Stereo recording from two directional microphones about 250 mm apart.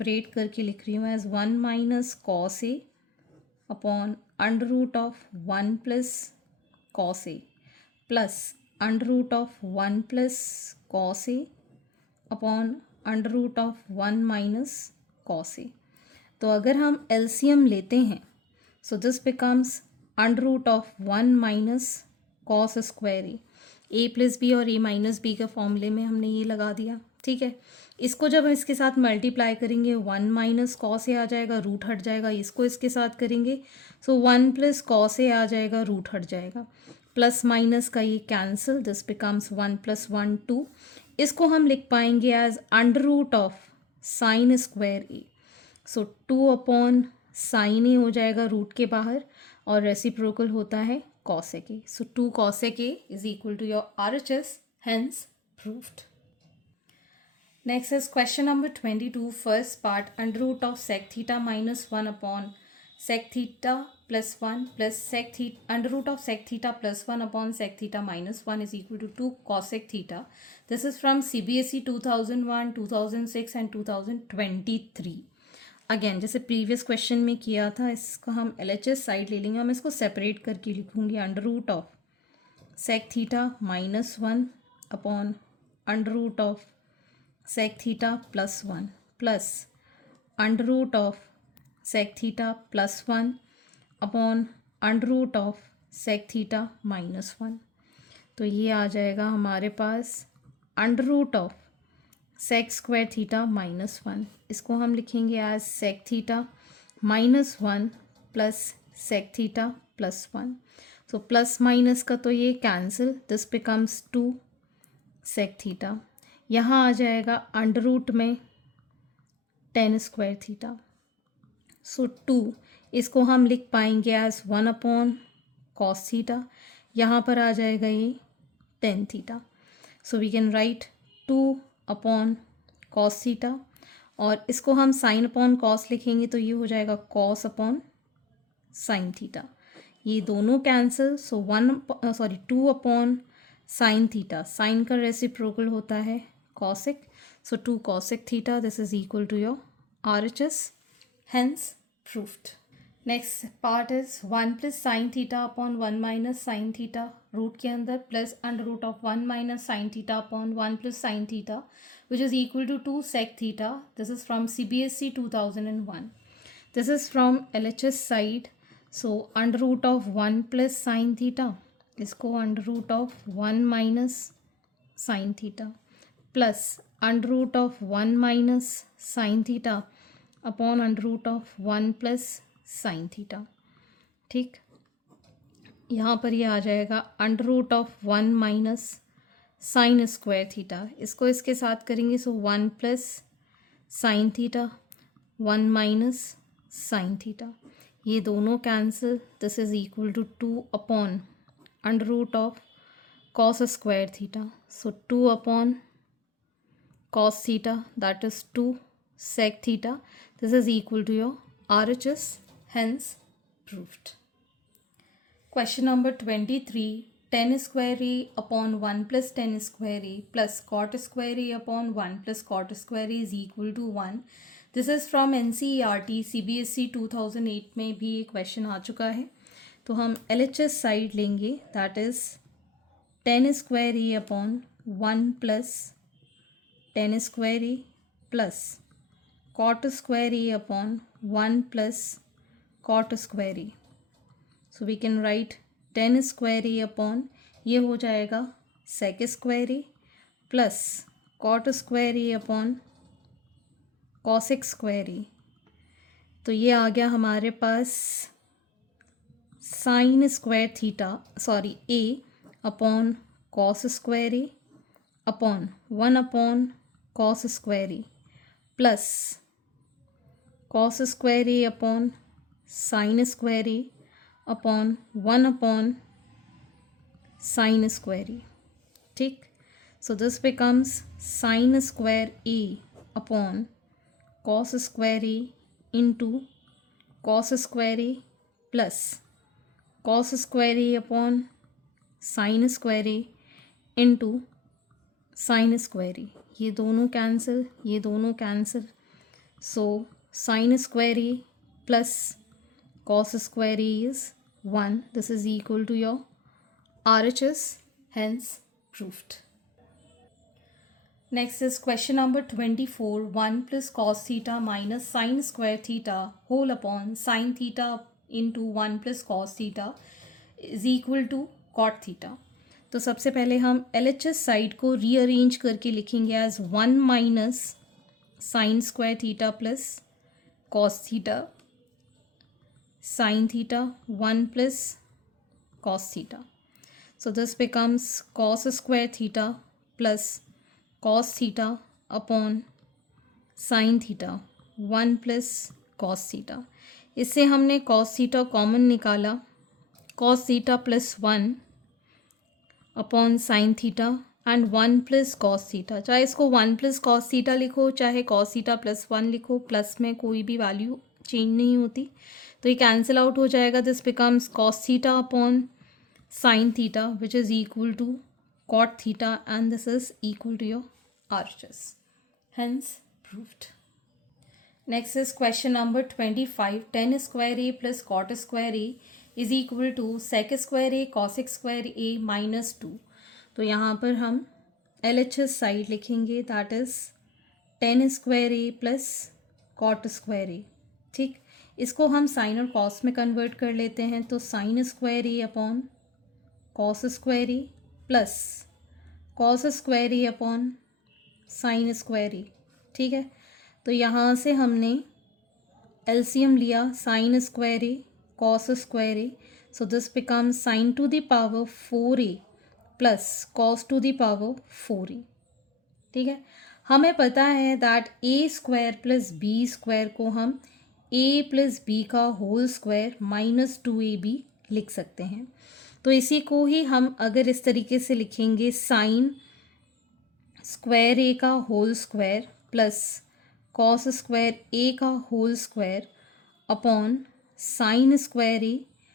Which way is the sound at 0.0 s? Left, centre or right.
Left.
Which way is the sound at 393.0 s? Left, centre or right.
Left.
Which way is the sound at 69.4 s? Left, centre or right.
Left.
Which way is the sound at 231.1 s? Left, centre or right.
Left.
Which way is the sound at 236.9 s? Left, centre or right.
Left.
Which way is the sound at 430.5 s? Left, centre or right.
Left.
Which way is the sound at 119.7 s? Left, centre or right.
Left.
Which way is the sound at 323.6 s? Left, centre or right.
Left.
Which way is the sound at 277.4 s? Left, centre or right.
Left.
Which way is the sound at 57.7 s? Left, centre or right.
Left.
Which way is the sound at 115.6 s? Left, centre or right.
Left.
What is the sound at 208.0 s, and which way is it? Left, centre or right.
A woman's voice, left.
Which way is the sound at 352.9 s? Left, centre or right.
Left.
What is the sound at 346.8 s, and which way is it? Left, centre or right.
A woman's voice, left.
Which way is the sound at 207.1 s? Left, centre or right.
Left.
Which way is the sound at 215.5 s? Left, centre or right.
Left.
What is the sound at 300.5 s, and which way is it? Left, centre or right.
A woman's voice, left.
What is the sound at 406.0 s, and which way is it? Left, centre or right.
A woman's voice, left.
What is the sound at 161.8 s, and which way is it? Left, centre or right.
A woman's voice, left.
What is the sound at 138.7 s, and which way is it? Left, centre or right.
A woman's voice, left.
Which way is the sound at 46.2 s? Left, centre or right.
Left.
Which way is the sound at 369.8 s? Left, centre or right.
Left.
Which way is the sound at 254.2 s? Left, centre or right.
Left.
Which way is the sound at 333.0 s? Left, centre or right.
Left.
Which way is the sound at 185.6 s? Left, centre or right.
Left.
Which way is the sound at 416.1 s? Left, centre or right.
Left.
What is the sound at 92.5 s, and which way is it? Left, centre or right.
A woman's voice, left.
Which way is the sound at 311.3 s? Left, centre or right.
Left.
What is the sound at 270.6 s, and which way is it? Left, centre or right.
A woman's voice, left.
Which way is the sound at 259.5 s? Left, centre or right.
Left.